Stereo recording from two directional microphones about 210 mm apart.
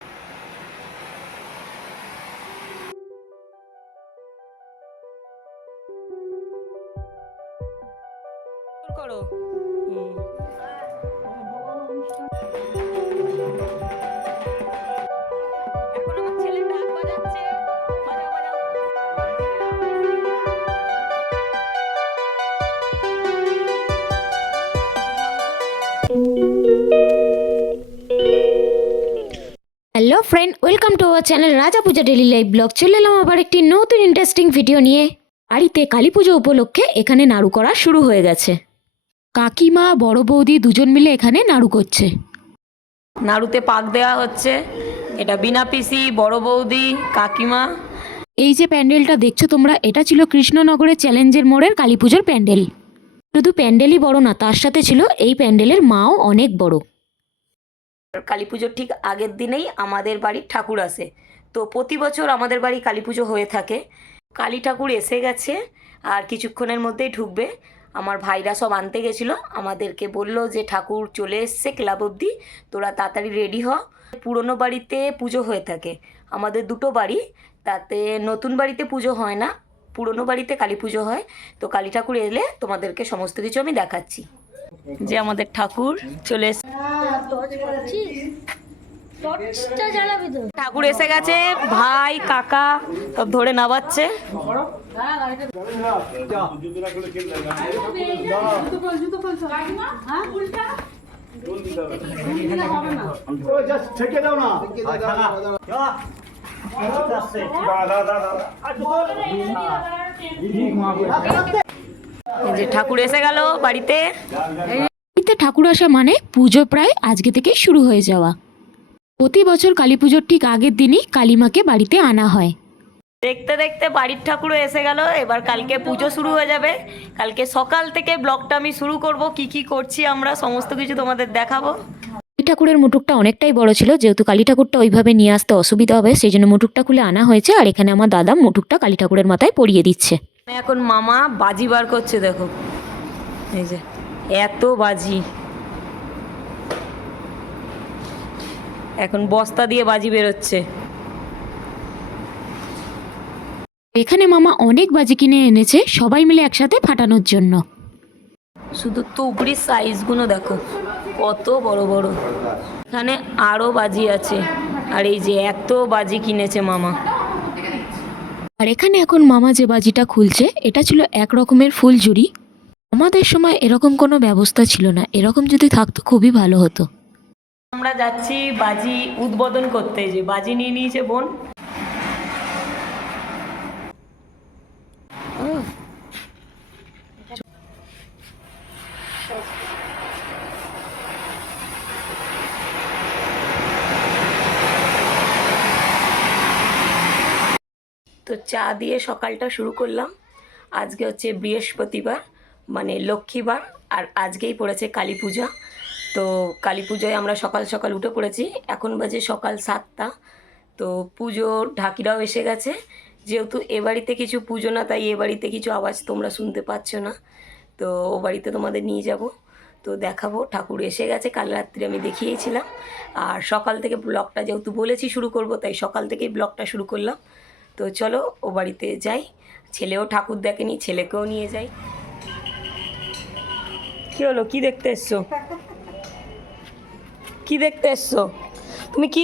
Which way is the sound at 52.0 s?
Centre (ahead or behind).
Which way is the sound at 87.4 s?
20° right (ahead or behind).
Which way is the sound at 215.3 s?
5° right (ahead or behind).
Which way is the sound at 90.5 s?
5° left (ahead or behind).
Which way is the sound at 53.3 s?
50° left (ahead or behind).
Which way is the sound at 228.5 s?
5° right (ahead or behind).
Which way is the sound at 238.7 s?
5° right (ahead or behind).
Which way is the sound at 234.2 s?
10° right (ahead or behind).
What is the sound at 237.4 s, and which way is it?
Speech, 15° right (ahead or behind).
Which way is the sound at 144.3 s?
10° left (ahead or behind).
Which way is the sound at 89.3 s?
40° right (ahead or behind).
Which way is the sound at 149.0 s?
15° left (ahead or behind).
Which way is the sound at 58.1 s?
5° right (ahead or behind).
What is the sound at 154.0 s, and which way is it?
Speech, 55° left (ahead or behind).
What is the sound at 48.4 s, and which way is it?
Speech, 50° left (ahead or behind).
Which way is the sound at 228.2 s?
10° left (ahead or behind).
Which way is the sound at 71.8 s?
Centre (ahead or behind).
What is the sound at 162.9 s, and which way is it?
A woman's voice, 5° left (ahead or behind).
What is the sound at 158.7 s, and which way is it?
A woman's voice, 5° left (ahead or behind).